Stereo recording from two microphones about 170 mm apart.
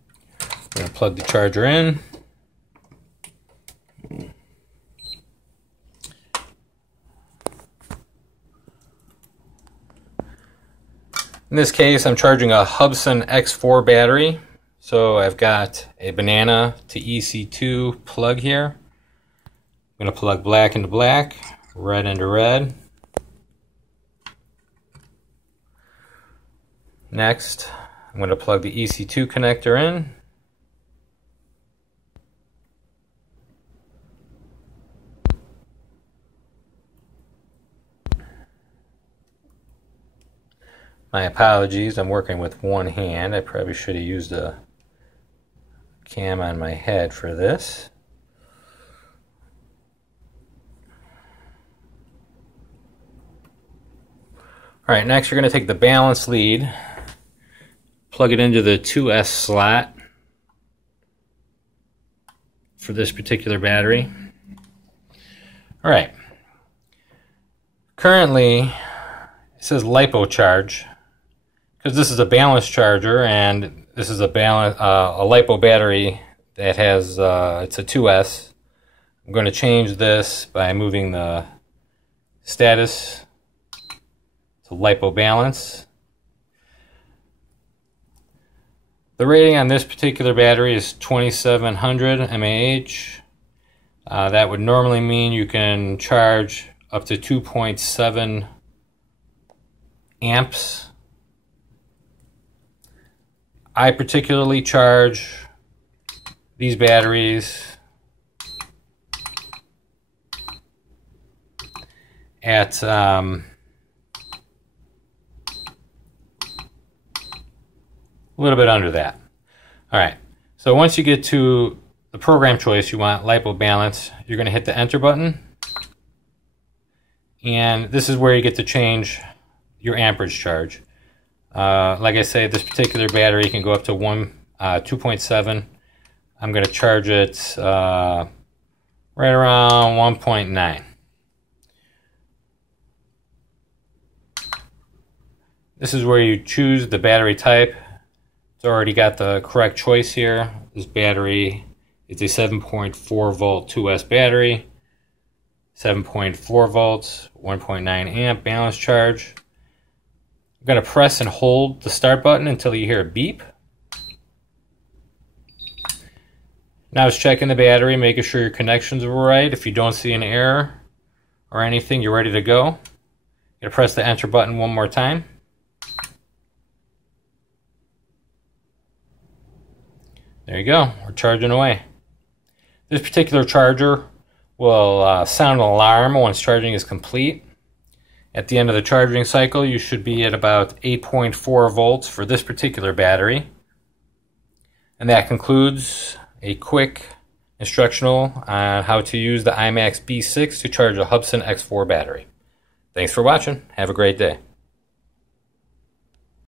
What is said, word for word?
I'm going to plug the charger in. In this case, I'm charging a Hubsan X four battery. So I've got a banana to E C two plug here. I'm going to plug black into black, red into red. Next, I'm going to plug the E C two connector in. My apologies, I'm working with one hand. I probably should have used a cam on my head for this. Alright, next you're going to take the balance lead, plug it into the two S slot for this particular battery. Alright, currently it says LiPo charge, because this is a balance charger and this is a balance uh, a LiPo battery that has uh, it's a two S. I'm going to change this by moving the status to LiPo balance. The rating on this particular battery is twenty-seven hundred M A H. Uh, that would normally mean you can charge up to two point seven amps. I particularly charge these batteries at um, a little bit under that. Alright, so once you get to the program choice, you want LiPo balance, you're going to hit the enter button, and this is where you get to change your amperage charge. Uh, like I say, this particular battery can go up to one, uh, two point seven. I'm going to charge it uh, right around one point nine. This is where you choose the battery type. It's already got the correct choice here. This battery is a seven point four volt two S battery, seven point four volts, one point nine amp balance charge. I'm going to press and hold the start button until you hear a beep. Now it's checking the battery, making sure your connections are right. If you don't see an error or anything, you're ready to go. You're going to press the enter button one more time. There you go, we're charging away. This particular charger will uh, sound an alarm once charging is complete. At the end of the charging cycle, you should be at about eight point four volts for this particular battery. And that concludes a quick instructional on how to use the IMAX B six to charge a Hubsan X four battery. Thanks for watching. Have a great day.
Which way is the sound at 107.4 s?
20° left (ahead or behind).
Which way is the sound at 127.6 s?
Centre (ahead or behind).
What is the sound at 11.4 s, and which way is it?
Speech, 5° left (ahead or behind).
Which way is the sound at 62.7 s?
5° left (ahead or behind).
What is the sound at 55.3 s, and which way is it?
Speech, 15° left (ahead or behind).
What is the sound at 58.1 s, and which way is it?
Speech, 5° left (ahead or behind).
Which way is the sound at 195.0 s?
5° left (ahead or behind).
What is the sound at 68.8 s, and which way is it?
Gasp, centre (ahead or behind).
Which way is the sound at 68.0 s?
Centre (ahead or behind).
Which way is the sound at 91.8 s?
Centre (ahead or behind).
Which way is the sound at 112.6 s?
10° left (ahead or behind).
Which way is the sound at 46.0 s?
15° left (ahead or behind).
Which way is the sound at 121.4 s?
5° right (ahead or behind).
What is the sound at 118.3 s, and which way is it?
Speech, 5° left (ahead or behind).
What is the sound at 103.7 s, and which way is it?
Speech, 10° left (ahead or behind).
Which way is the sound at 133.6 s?
Centre (ahead or behind).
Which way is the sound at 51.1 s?
15° left (ahead or behind).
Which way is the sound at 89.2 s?
10° left (ahead or behind).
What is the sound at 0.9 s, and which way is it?
Speech, centre (ahead or behind).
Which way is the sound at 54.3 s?
10° left (ahead or behind).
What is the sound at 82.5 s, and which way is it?
Speech, centre (ahead or behind).